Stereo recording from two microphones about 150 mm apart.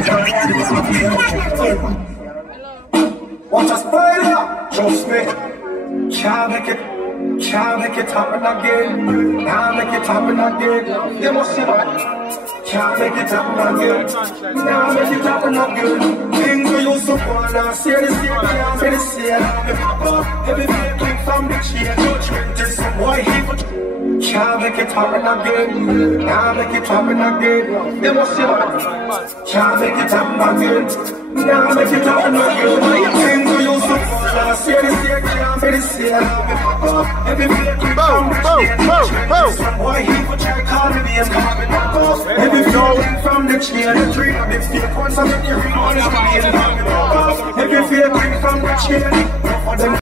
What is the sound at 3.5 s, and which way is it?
Speech, 10° left (ahead or behind).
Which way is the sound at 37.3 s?
10° left (ahead or behind).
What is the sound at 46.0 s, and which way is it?
Music, 55° right (ahead or behind).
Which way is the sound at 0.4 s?
10° left (ahead or behind).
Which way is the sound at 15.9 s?
10° left (ahead or behind).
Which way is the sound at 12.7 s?
10° left (ahead or behind).